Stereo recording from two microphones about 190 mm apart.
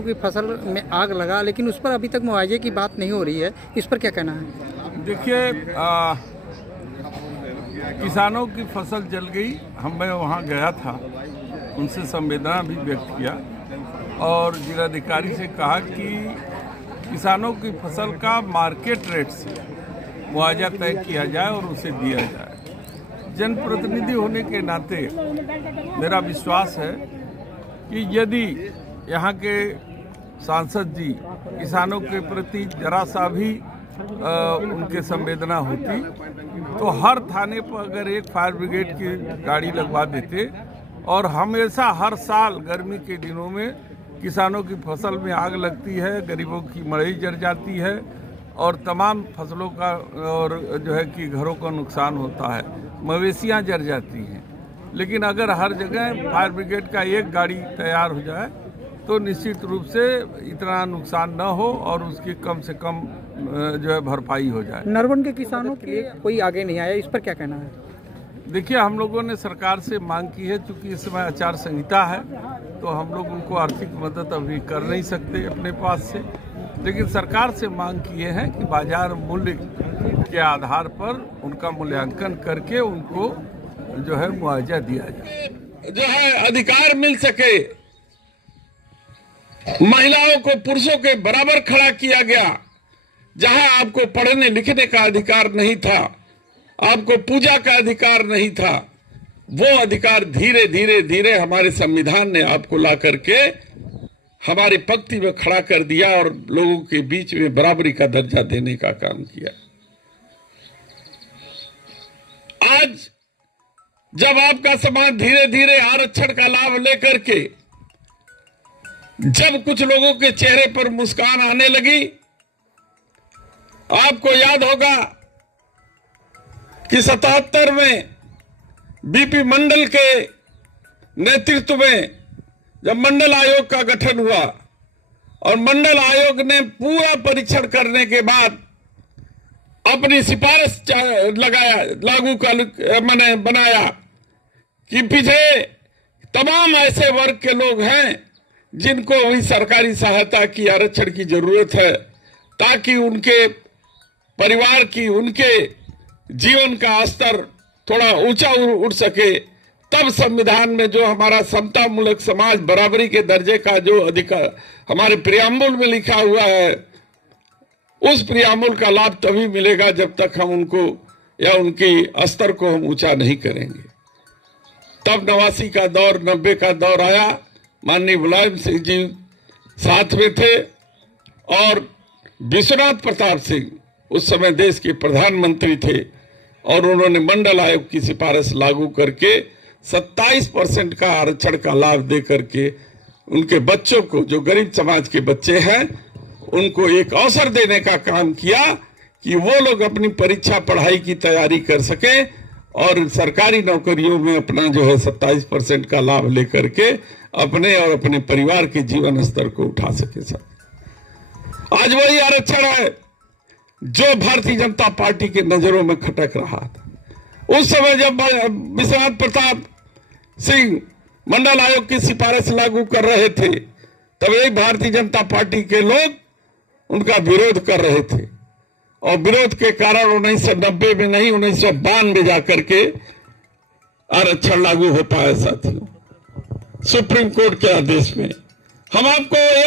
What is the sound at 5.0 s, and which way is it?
Speech, 10° left (ahead or behind).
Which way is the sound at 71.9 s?
5° right (ahead or behind).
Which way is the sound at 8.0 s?
10° left (ahead or behind).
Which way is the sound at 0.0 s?
10° right (ahead or behind).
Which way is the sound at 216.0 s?
40° right (ahead or behind).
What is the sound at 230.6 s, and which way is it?
A man's voice, 65° right (ahead or behind).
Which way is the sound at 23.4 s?
15° left (ahead or behind).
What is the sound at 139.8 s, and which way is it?
A man's voice, 65° right (ahead or behind).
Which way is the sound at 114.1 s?
60° right (ahead or behind).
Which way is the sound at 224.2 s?
75° right (ahead or behind).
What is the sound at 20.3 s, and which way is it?
Speech, 10° left (ahead or behind).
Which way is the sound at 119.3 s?
65° right (ahead or behind).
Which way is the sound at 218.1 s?
40° right (ahead or behind).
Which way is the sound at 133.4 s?
40° right (ahead or behind).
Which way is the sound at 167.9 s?
70° right (ahead or behind).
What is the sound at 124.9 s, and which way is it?
A man's voice, 40° right (ahead or behind).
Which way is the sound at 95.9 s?
60° right (ahead or behind).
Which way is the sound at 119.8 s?
65° right (ahead or behind).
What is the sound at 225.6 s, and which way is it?
A man's voice, 40° right (ahead or behind).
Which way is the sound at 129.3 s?
40° right (ahead or behind).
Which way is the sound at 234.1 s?
35° right (ahead or behind).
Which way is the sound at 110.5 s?
65° right (ahead or behind).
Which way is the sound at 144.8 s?
65° right (ahead or behind).